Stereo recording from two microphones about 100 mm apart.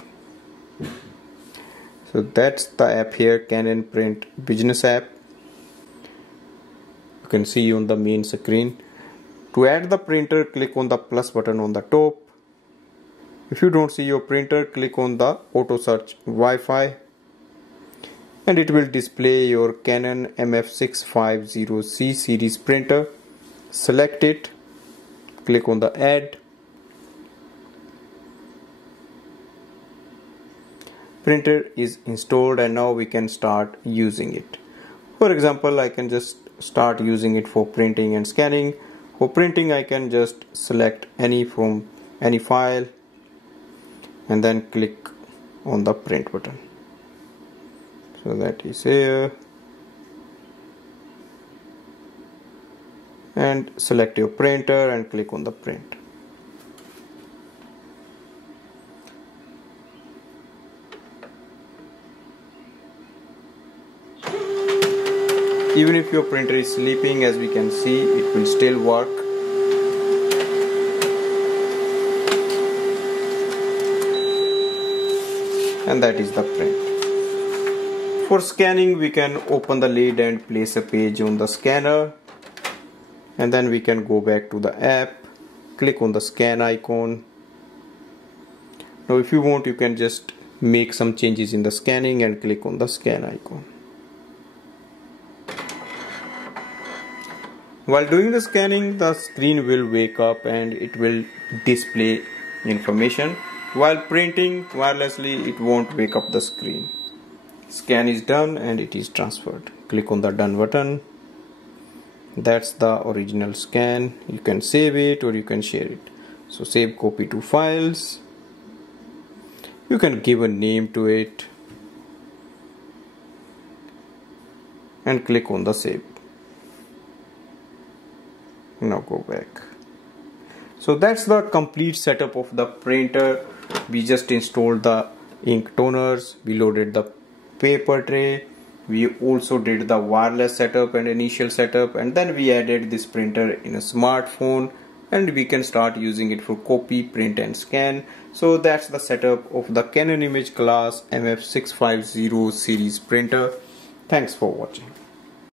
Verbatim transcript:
So that's the app here, Canon Print Business app. You can see on the main screen. To add the printer, click on the plus button on the top. If you don't see your printer, click on the auto search Wi-Fi and it will display your Canon M F six fifty C series printer. Select it, click on the add. Printer is installed and now we can start using it. For example, I can just start using it for printing and scanning. For printing, I can just select any from any file and then click on the print button. So that is here, and select your printer and click on the print. Even if your printer is sleeping, as we can see, it will still work. And that is the print. For scanning, we can open the lid and place a page on the scanner. And then we can go back to the app, click on the scan icon. Now if you want, you can just make some changes in the scanning and click on the scan icon. While doing the scanning, the screen will wake up and it will display information. While printing wirelessly, it won't wake up the screen. Scan is done and it is transferred. Click on the done button. That's the original scan. You can save it or you can share it. So save copy to files. You can give a name to it and click on the save. Now go back. So that's the complete setup of the printer. We just installed the ink toners, we loaded the paper tray, we also did the wireless setup and initial setup, and then we added this printer in a smartphone and we can start using it for copy, print and scan. So that's the setup of the Canon Image Class M F six fifty series printer. Thanks for watching.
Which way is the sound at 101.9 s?
20° left (ahead or behind).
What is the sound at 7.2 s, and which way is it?
Speech, 45° left (ahead or behind).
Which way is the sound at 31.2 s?
35° left (ahead or behind).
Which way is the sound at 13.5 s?
35° left (ahead or behind).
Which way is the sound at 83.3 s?
35° left (ahead or behind).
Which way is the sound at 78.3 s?
35° left (ahead or behind).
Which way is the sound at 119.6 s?
45° left (ahead or behind).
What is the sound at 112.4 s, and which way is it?
Speech, 45° left (ahead or behind).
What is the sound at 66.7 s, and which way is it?
Speech, 35° left (ahead or behind).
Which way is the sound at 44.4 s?
35° left (ahead or behind).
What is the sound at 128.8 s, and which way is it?
Speech, 30° left (ahead or behind).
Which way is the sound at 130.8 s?
30° left (ahead or behind).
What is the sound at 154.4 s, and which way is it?
Speech, 35° left (ahead or behind).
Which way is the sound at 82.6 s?
Centre (ahead or behind).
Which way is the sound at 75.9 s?
35° left (ahead or behind).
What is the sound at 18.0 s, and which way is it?
Speech, 35° left (ahead or behind).